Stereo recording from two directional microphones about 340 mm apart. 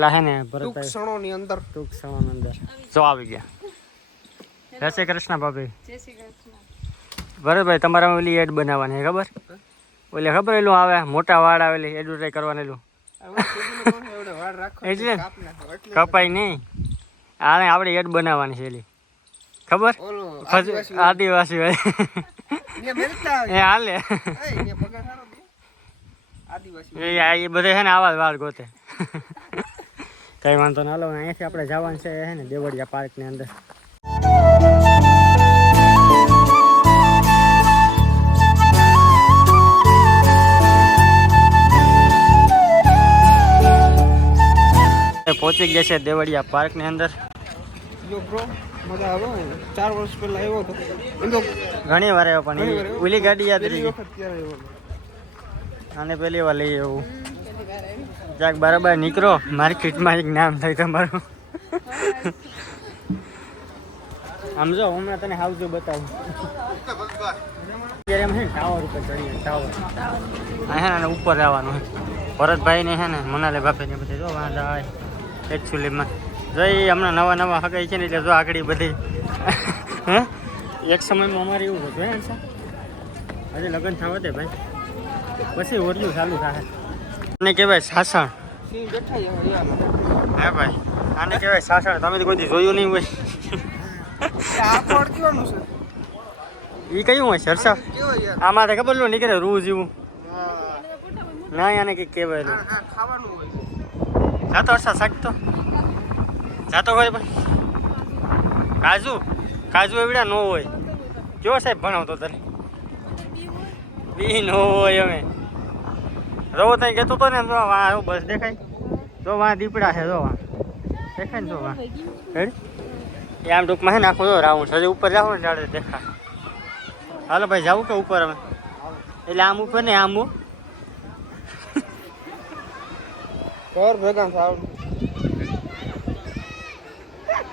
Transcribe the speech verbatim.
હે ને ટૂંક ક્ષણોની અંદર ટૂંક ક્ષણોની અંદર જો આવી ગયા. જય શ્રી કૃષ્ણ ભાભી. જય શ્રી કૃષ્ણ. ભરતભાઈ તમારા ઓલી એડ બનાવવાની ખબર? ઓલે ખબર એલું આવે મોટા વાળ આવેલી એડવર્ટાઈઝ કરવાનું એલું એટલે કપાઈ નહીં આને આપણે એડ બનાવવાની છે એલી ખબર આદિવાસી ભાઈ હાલે એ બધા છે ને આવા વાળ ગોતે કઈ વાંધો ના. હાલો અહીંયાથી આપણે જવાનું છે હે ને દેવળિયા પાર્કની અંદર. પહોંચી ગયા છે દેવળિયા પાર્કની અંદર. મજા આવે ચાર વર્ષ પહેલા આવ્યો હતો એમ તો ઘણી વાર આવ્યો પણ ઓલી ગાડી યાદ રહી ગઈ અને પહેલી વાર લઈ એવું ક્યાંક બરાબર નીકળો માર્કેટમાં એક નામ થાય તમારું. આમ જો હમણાં તને હાવજો બતાવું અત્યારે એમ છે ને ટાવર ઉપર ચડીએ ટાવર હા ને ઉપર આવવાનું ભરતભાઈ ને છે ને મનાલે બાપે ને બધે જો વાંધા એકચ્યુઅલીમાં જોઈ હમણાં નવા નવા હગાઈ છે ને એટલે જો આગળ બધી હે એક સમયમાં અમારે એવું હતું હે હજી લગ્ન થવા દે ભાઈ પછી ઓરલું ચાલુ થાય. આને કહેવાય સાસણ હે ભાઈ આને કહેવાય સાસણ. તમે તો કોઈ જોયું નહીં હોય. એ કયું હોય સરસા આમાં તો ખબર લો નીકળે રૂ જેવું ના આને કંઈક કહેવાય જાતો હરસા શાકતો જાતો ખરી ભાઈ કાજુ કાજુ એવડા ન હોય કેવો સાહેબ ભણાવતો તને બી ન હોય અમે રવો ત્યાં કહેતો હતો ને વાં બસ દેખાય તો વાં દીપડા છે જો વાં દેખાય ને જો વાં એ આમ ટૂંકમાં છે ને આખું જો રાઉન્ડ હજી ઉપર જાઓ ને જાડે દેખાય. હાલો ભાઈ જાવું કે ઉપર અમે એટલે આમ ઉપર ને આમ ઘર ભેગા થાવ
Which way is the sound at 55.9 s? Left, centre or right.
Centre.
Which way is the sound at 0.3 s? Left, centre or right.
Left.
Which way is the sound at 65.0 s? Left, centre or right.
Centre.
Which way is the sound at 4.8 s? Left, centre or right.
Centre.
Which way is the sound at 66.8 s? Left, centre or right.
Centre.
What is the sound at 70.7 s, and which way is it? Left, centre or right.
Speech, centre.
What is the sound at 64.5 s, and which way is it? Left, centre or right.
Speech, left.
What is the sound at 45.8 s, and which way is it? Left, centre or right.
Speech, centre.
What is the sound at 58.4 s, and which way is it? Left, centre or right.
Speech, centre.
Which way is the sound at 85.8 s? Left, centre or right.
Centre.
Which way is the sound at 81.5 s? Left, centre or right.
Centre.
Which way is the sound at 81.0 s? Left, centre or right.
Left.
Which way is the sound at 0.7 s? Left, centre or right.
Centre.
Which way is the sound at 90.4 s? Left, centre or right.
Centre.